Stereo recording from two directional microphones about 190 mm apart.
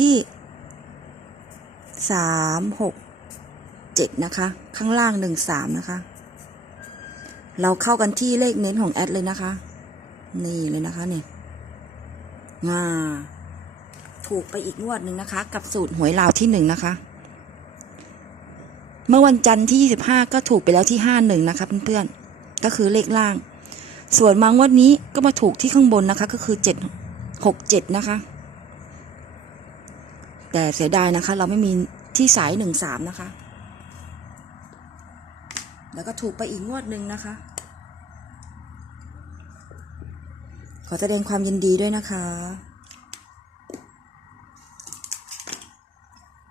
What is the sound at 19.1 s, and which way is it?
Speech, 35° right (ahead or behind).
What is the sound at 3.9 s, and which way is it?
Speech, 20° right (ahead or behind).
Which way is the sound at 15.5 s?
15° right (ahead or behind).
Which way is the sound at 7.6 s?
15° right (ahead or behind).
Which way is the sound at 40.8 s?
20° right (ahead or behind).